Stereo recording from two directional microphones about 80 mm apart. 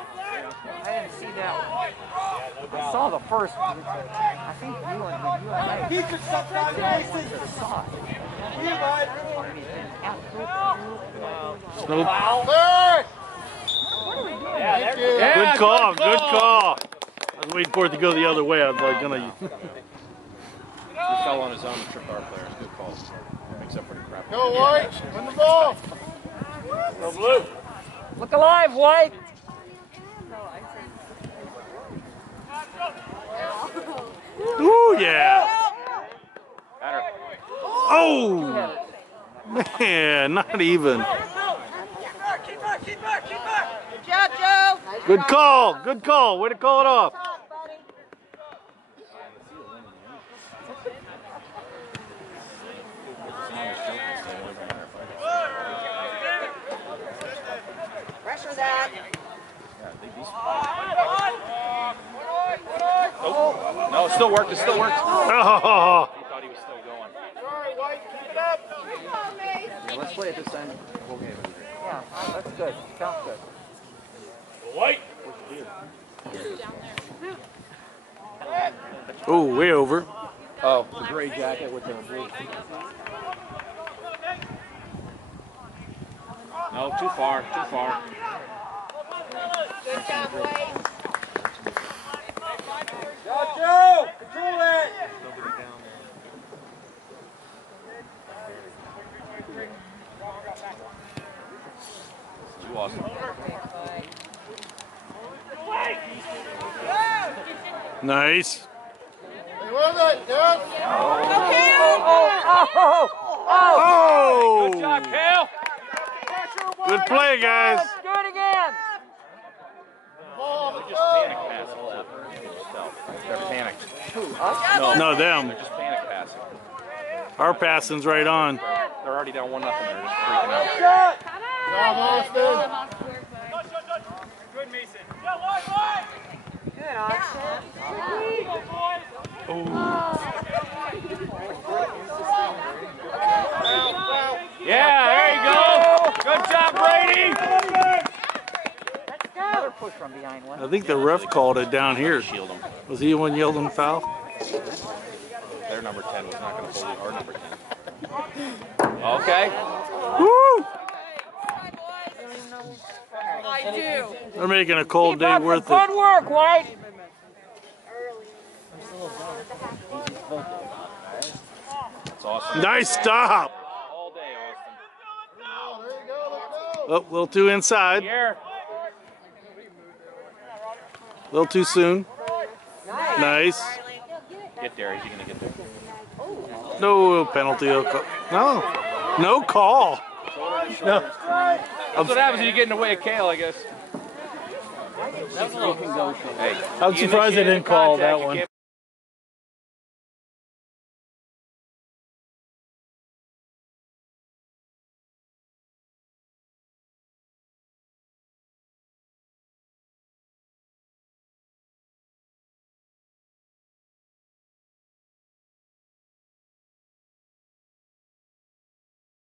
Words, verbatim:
I didn't see that one. I saw the first one. I think you and you and I keep it sometimes saw it. Foul. Yeah, good call, good call. I was waiting for it to go the other way. I was like, gonna. He fell on his own to trip our players. Good call. Makes up pretty crap. Go White, win the ball. Go Blue. Look alive, White. Ooh, yeah. Oh, man, not even. Keep back, keep back, keep back, keep back. Good job, Joe. Good call, good call. Way to call it off. Pressure that. Oh, no, it still worked. It still worked. Oh. He thought he was still going. Sorry, White. Keep it up. Yeah, let's play it this time. Full game. Yeah, that's good. Sounds good. White. Oh, way over. Oh, the gray jacket with the blue. No, too far. Too far. Good job, White. Go, Joe! Control it! Nobody down there. Too awesome. Nice. You with it, dude? Oh, oh, oh, oh, oh. Good job, Kale. Good play, guys. Let's do it again. They're just panic passing. They're panicked. Who, us? No, no, them. They're just panic passing. Our passing's right on. They're, they're already down one nothing. They're just freaking out. Good, Austin. Good, Mason. Good, Austin. Yeah, there you go. Good job, Brady. Push from behind one. I think the ref called it down here. Shield him. Was he the one yelled him foul? Their number ten was not going to bully our number ten. Okay. Woo! I do. They're making a cold day worth it. Good work, White. That's awesome. Nice stop. All day, Austin. There you go. Oh, a little too inside. Here. A little too soon. Nice. Nice. Get there. Is he going to get there? No penalty. No. No call. No. That's what happens when you get in the way of Kale, I guess. Hey, I'm surprised they didn't call that one.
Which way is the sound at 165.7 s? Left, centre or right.
Centre.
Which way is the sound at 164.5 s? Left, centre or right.
Centre.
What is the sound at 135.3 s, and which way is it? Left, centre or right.
Speech, centre.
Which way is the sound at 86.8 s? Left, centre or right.
Centre.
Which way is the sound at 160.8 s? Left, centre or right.
Left.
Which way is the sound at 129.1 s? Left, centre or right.
Centre.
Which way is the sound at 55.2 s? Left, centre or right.
Centre.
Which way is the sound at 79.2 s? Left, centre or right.
Centre.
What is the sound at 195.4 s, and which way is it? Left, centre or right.
Speech, left.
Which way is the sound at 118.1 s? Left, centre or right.
Centre.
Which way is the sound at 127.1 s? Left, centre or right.
Centre.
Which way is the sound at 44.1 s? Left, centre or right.
Centre.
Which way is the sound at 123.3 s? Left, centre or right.
Right.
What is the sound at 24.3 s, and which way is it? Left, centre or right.
Speech, left.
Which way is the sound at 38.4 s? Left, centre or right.
Right.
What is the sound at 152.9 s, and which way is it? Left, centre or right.
Speech, centre.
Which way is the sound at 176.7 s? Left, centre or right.
Centre.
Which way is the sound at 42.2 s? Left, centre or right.
Centre.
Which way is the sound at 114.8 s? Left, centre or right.
Centre.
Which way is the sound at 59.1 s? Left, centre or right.
Centre.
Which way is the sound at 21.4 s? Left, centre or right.
Centre.